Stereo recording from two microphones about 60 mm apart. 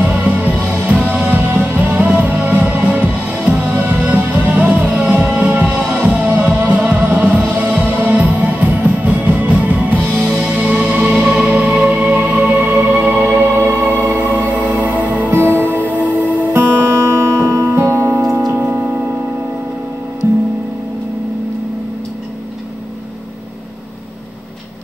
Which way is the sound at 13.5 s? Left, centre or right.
Right.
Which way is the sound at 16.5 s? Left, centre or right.
Right.